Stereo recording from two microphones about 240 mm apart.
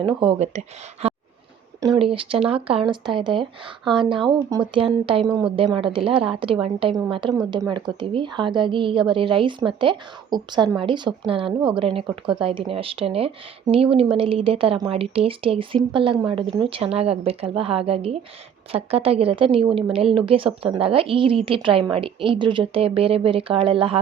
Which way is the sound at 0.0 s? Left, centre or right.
Right.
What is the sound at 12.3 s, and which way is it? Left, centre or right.
A woman's voice, right.